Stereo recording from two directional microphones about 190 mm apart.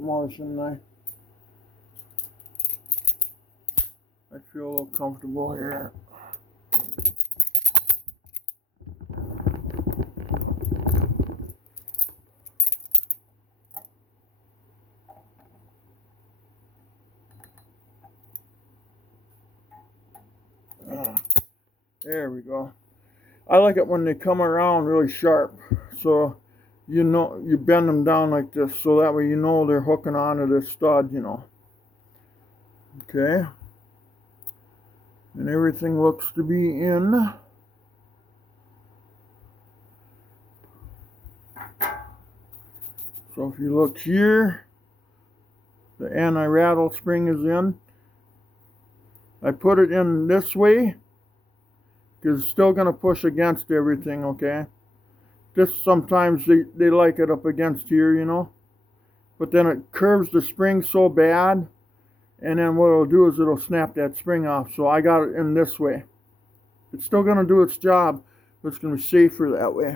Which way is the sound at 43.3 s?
Centre (ahead or behind).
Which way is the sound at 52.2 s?
5° right (ahead or behind).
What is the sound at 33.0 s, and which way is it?
Speech, 20° left (ahead or behind).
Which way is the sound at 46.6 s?
10° right (ahead or behind).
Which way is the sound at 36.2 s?
15° right (ahead or behind).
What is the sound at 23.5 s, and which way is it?
Speech, 10° left (ahead or behind).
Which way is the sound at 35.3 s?
15° left (ahead or behind).